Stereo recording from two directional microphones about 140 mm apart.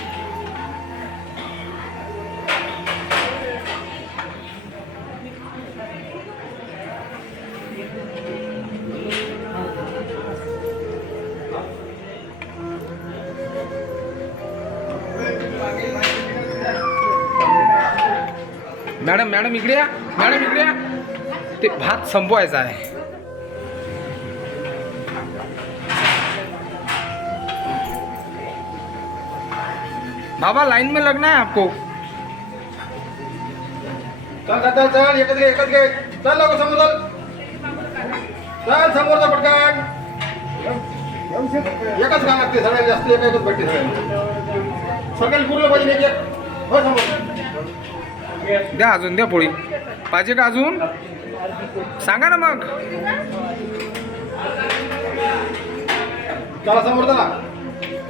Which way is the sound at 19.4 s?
55° right (ahead or behind).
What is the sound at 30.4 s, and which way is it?
Speech, 30° right (ahead or behind).